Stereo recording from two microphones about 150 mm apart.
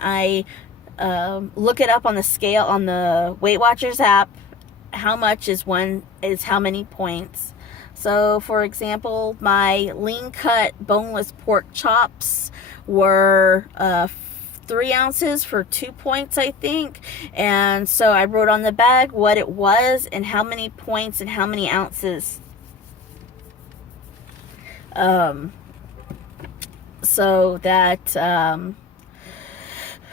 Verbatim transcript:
I um, look it up on the scale on the Weight Watchers app. How much is one is how many points. So, for example, my lean cut boneless pork chops were uh, three ounces for two points, I think. And so I wrote on the bag what it was and how many points and how many ounces. Um, so that um,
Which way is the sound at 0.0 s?
10° left (ahead or behind).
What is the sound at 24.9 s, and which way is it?
Speech, 10° left (ahead or behind).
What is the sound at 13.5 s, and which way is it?
Speech, 15° left (ahead or behind).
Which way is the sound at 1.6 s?
10° left (ahead or behind).